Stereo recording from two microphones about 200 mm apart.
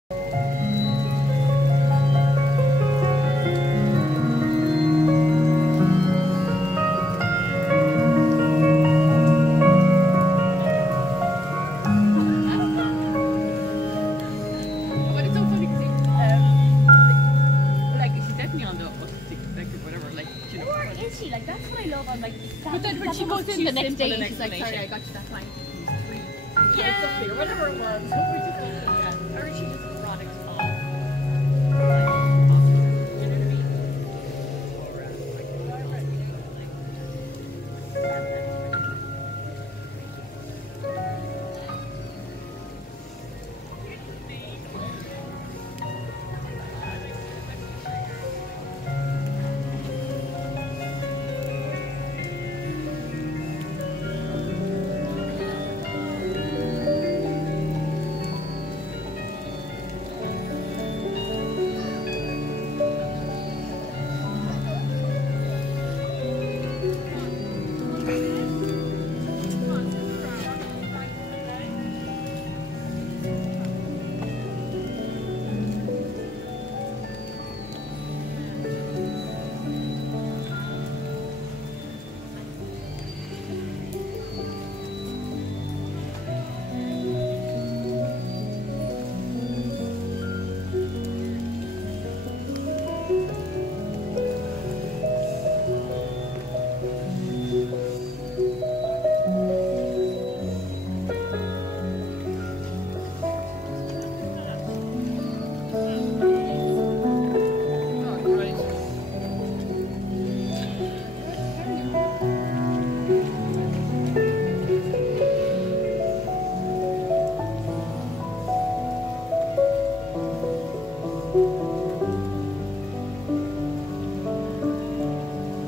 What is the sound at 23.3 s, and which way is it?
A woman's voice, 25° left (ahead or behind).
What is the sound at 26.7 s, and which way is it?
Speech, 55° left (ahead or behind).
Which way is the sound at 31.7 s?
30° left (ahead or behind).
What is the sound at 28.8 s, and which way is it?
Music, 45° left (ahead or behind).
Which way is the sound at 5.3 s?
20° right (ahead or behind).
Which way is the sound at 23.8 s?
40° left (ahead or behind).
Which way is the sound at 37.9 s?
60° left (ahead or behind).